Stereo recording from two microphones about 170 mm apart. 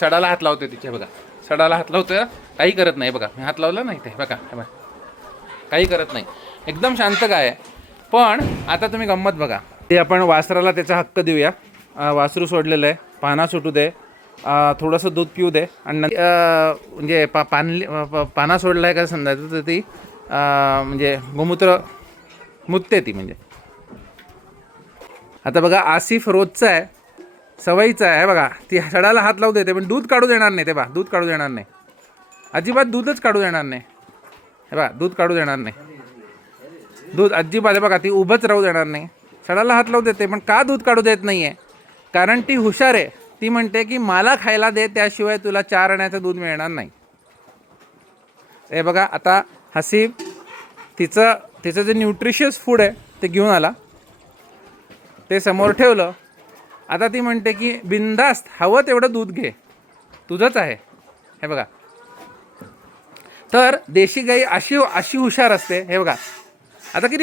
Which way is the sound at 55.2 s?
10° right (ahead or behind).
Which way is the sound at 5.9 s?
5° left (ahead or behind).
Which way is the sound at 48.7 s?
15° right (ahead or behind).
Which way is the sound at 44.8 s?
10° right (ahead or behind).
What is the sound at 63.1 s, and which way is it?
Speech, 10° right (ahead or behind).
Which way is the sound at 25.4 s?
10° right (ahead or behind).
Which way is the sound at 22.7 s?
15° right (ahead or behind).